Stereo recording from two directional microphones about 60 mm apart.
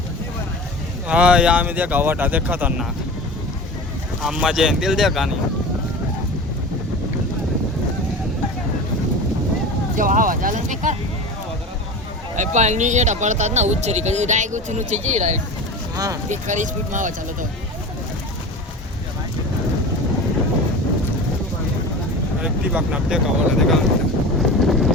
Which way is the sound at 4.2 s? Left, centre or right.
Centre.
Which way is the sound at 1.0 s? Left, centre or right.
Centre.